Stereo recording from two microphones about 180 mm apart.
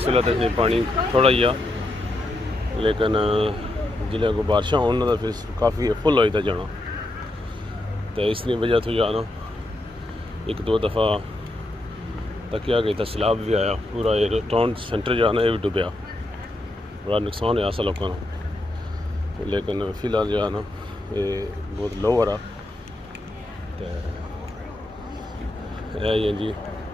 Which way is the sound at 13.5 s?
35° right (ahead or behind).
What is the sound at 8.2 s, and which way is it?
Speech, 30° right (ahead or behind).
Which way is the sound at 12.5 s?
30° right (ahead or behind).